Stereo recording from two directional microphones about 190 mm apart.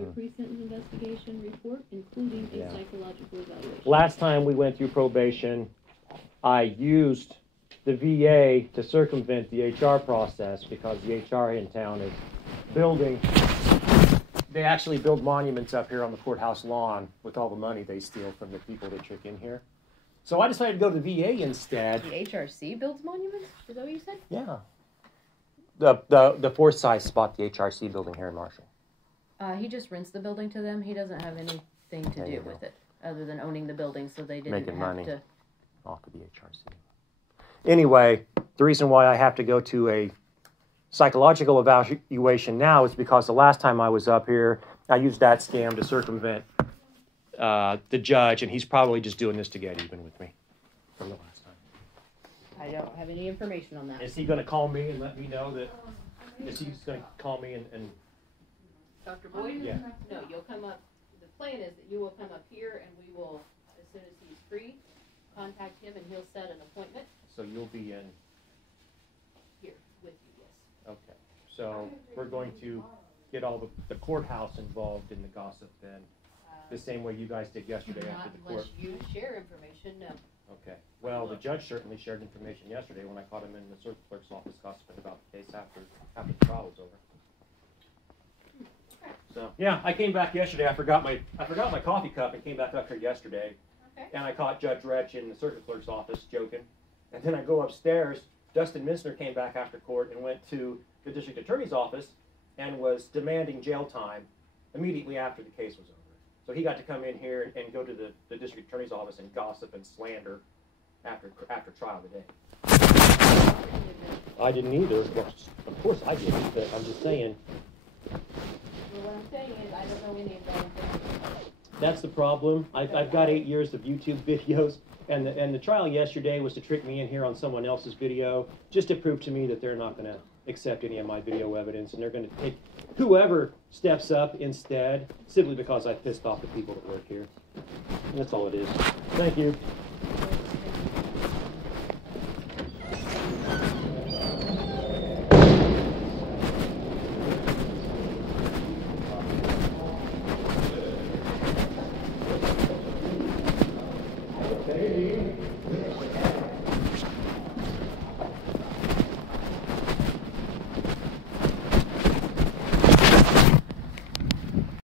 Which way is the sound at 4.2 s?
10° left (ahead or behind).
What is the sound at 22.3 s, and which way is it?
Speech, 15° right (ahead or behind).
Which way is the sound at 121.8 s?
40° left (ahead or behind).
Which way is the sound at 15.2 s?
5° left (ahead or behind).